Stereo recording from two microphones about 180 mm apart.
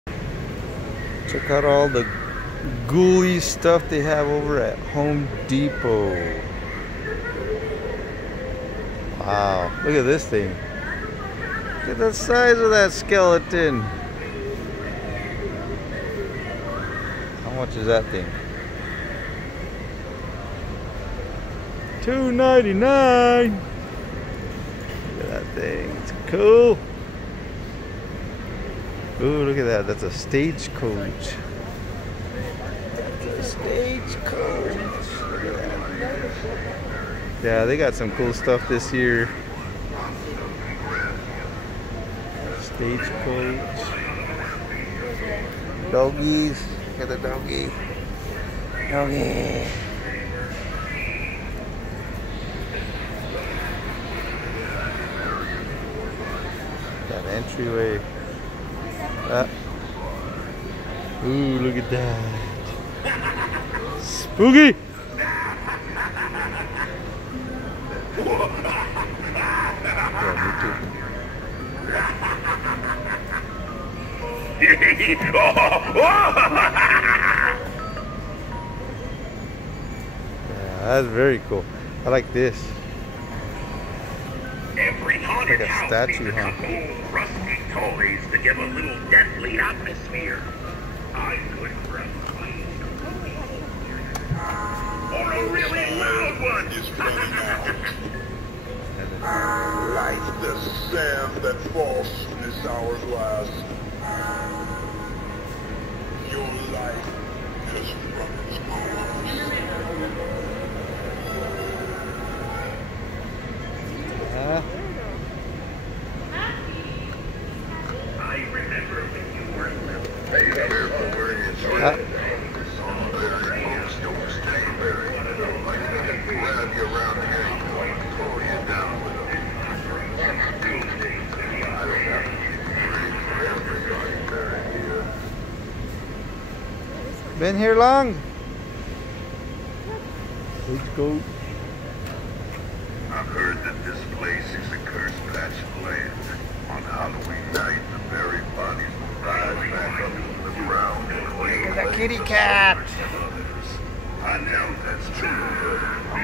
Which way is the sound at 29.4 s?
Centre (ahead or behind).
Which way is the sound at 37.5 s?
5° left (ahead or behind).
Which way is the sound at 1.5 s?
10° right (ahead or behind).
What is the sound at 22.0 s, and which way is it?
Speech, 5° right (ahead or behind).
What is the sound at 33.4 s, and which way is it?
Speech, 30° left (ahead or behind).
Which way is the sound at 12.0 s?
5° left (ahead or behind).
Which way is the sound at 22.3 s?
Centre (ahead or behind).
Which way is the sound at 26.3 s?
5° right (ahead or behind).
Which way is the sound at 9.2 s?
Centre (ahead or behind).